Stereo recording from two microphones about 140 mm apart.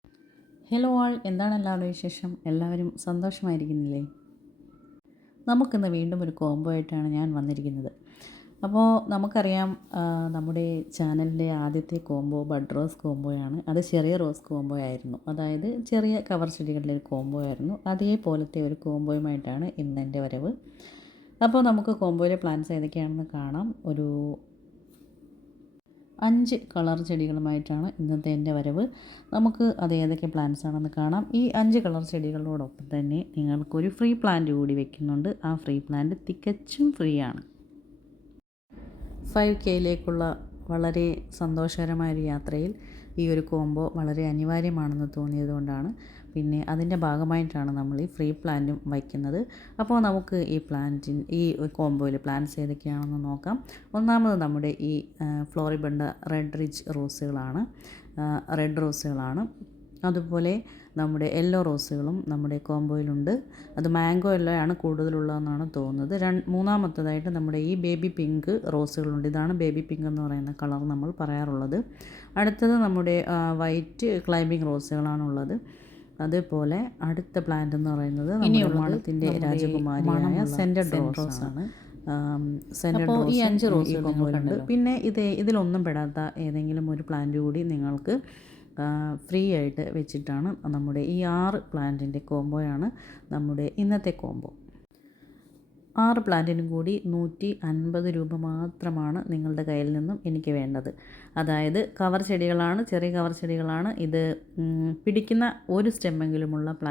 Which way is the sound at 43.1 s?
20° left (ahead or behind).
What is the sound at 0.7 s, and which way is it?
Speech, 30° left (ahead or behind).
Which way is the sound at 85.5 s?
15° left (ahead or behind).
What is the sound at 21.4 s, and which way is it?
A woman's voice, 35° left (ahead or behind).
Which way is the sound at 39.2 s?
25° left (ahead or behind).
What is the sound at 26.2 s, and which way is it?
A woman's voice, 30° left (ahead or behind).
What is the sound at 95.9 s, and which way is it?
Speech, 20° left (ahead or behind).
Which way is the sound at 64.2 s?
25° left (ahead or behind).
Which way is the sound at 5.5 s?
20° left (ahead or behind).